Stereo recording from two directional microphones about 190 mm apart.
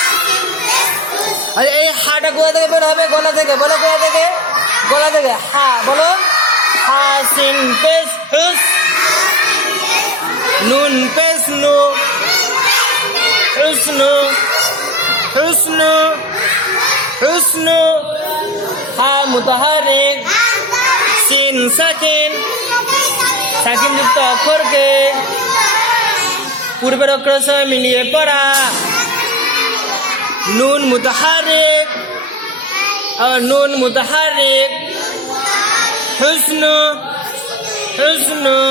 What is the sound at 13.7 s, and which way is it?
Speech, 25° right (ahead or behind).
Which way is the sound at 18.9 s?
20° right (ahead or behind).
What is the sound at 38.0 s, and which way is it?
A man's voice, 25° right (ahead or behind).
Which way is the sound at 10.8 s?
30° right (ahead or behind).